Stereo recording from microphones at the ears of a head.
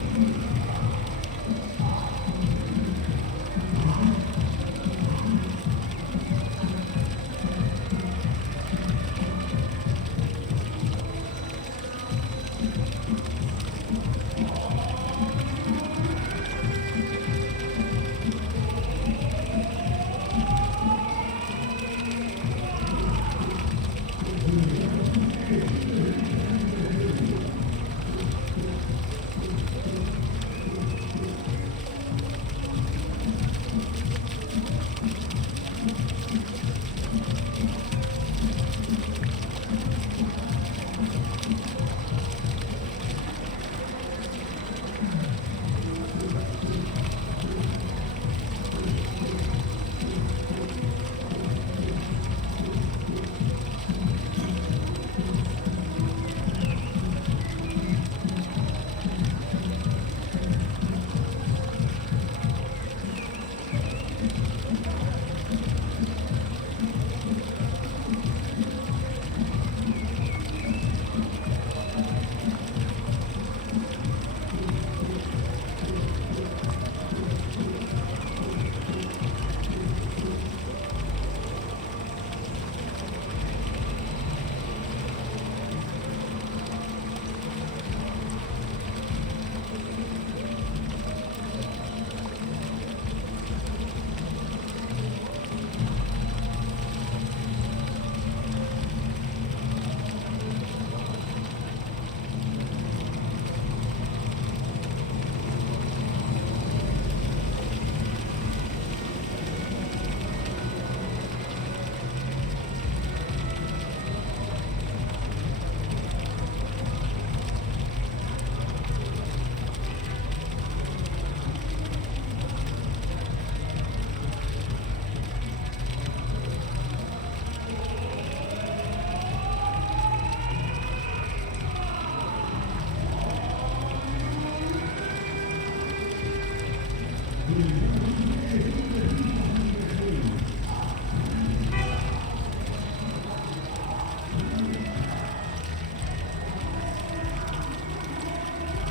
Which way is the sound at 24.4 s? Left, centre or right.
Left.